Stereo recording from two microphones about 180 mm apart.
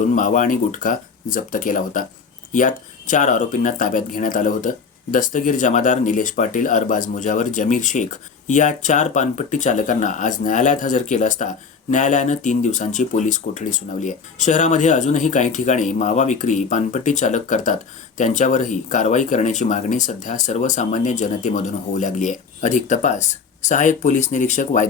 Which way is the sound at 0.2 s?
45° left (ahead or behind).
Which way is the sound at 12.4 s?
40° left (ahead or behind).